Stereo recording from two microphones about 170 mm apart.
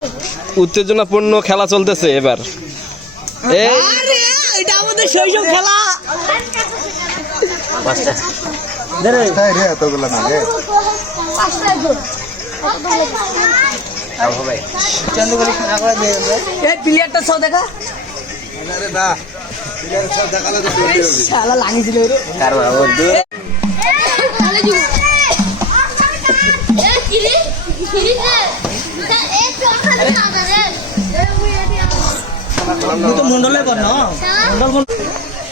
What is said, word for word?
উত্তেজনাপূর্ণ খেলা চলতেছে এবার। এটা আমাদের শৈশব খেলা। মন্ডলে কর না।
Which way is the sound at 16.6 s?
20° left (ahead or behind).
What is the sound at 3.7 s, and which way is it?
Speech, 55° right (ahead or behind).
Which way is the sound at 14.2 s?
Centre (ahead or behind).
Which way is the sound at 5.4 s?
30° right (ahead or behind).